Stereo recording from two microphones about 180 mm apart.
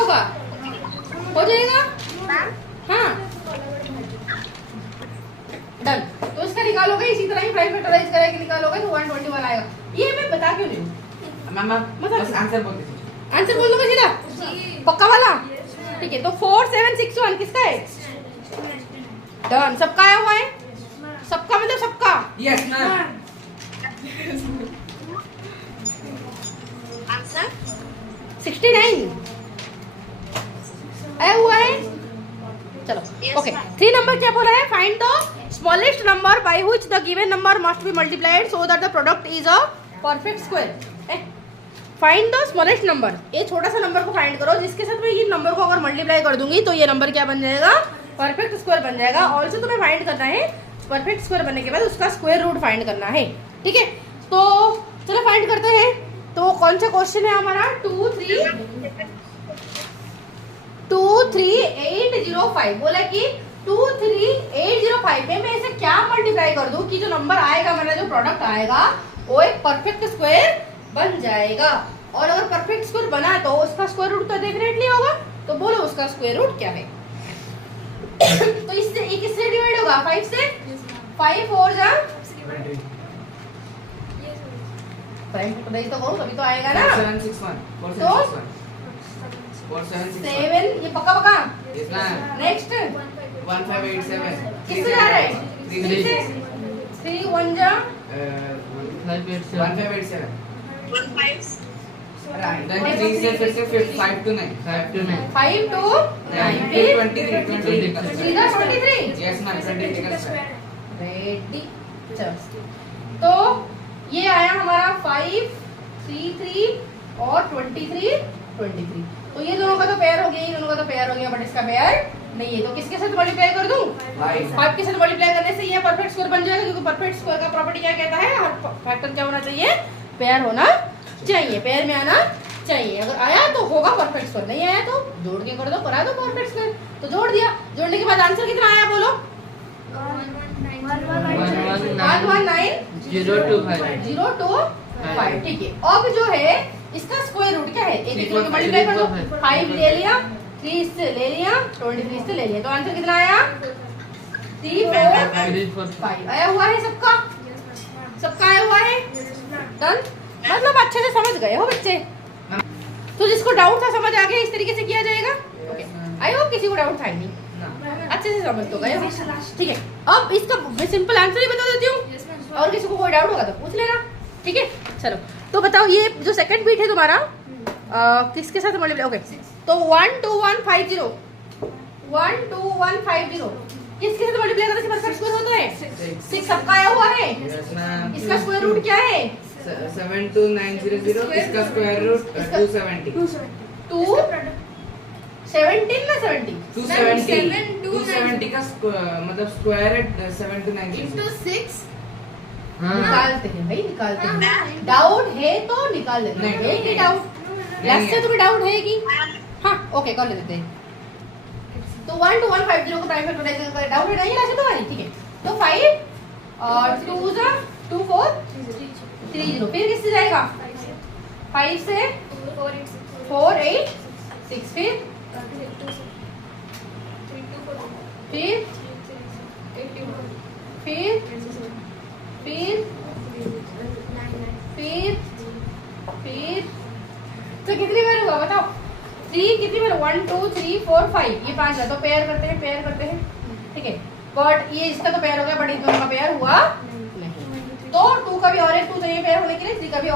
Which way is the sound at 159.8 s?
20° left (ahead or behind).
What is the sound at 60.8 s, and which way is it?
Speech, 20° left (ahead or behind).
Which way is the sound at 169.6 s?
20° left (ahead or behind).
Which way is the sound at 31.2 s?
10° left (ahead or behind).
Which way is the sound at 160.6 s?
5° left (ahead or behind).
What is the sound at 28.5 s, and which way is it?
A woman's voice, 10° left (ahead or behind).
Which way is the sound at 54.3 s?
30° left (ahead or behind).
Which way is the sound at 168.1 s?
5° left (ahead or behind).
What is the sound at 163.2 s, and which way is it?
A woman's voice, 10° left (ahead or behind).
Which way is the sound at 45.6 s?
15° right (ahead or behind).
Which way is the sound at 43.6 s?
15° right (ahead or behind).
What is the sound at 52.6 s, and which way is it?
A woman's voice, centre (ahead or behind).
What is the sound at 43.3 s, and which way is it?
A woman's voice, 30° right (ahead or behind).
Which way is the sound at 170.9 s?
Centre (ahead or behind).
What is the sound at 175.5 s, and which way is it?
A woman's voice, 15° right (ahead or behind).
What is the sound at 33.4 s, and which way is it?
A woman's voice, 10° left (ahead or behind).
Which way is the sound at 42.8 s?
50° right (ahead or behind).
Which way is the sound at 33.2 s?
10° right (ahead or behind).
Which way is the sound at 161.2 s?
10° right (ahead or behind).